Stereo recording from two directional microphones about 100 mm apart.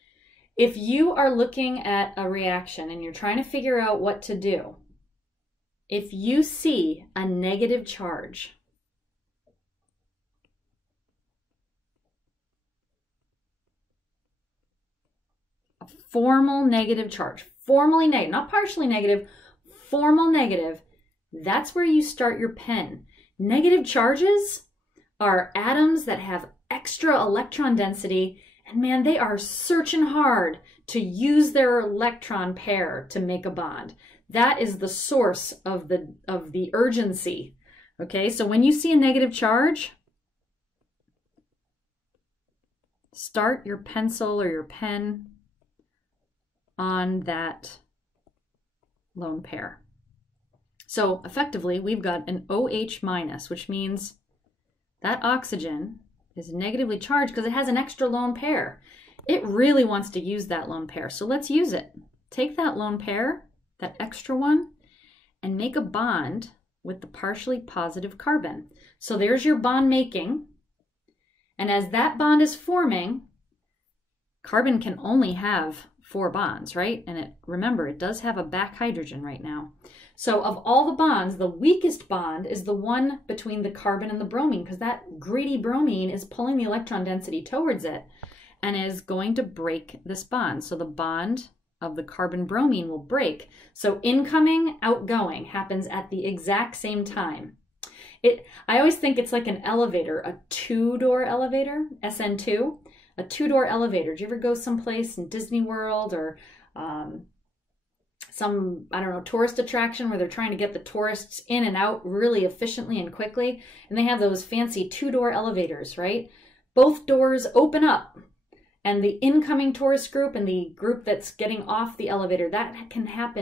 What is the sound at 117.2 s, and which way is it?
Speech, 15° left (ahead or behind).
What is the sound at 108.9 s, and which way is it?
Speech, 15° left (ahead or behind).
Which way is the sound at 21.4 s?
15° left (ahead or behind).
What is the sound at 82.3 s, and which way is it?
Speech, 15° left (ahead or behind).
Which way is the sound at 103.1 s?
15° left (ahead or behind).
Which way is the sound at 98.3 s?
15° left (ahead or behind).